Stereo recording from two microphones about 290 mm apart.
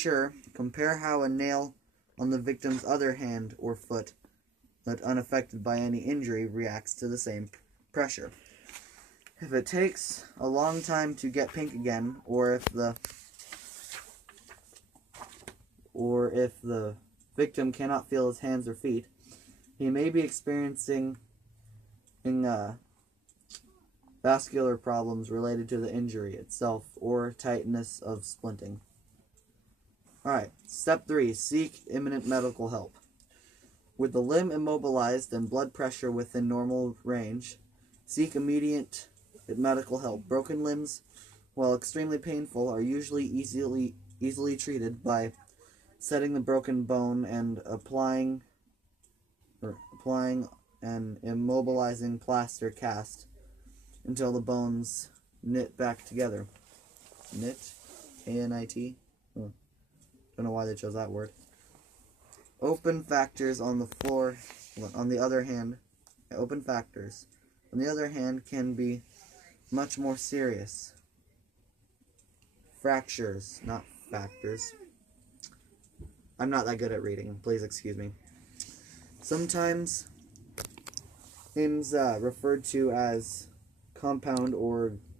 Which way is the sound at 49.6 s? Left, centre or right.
Centre.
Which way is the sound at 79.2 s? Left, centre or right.
Centre.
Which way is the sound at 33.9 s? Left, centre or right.
Centre.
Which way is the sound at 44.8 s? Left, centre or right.
Centre.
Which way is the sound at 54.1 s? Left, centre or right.
Centre.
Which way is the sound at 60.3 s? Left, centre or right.
Centre.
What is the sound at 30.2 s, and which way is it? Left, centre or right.
Speech, centre.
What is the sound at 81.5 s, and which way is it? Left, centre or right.
Speech, centre.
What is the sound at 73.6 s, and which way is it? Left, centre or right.
Speech, centre.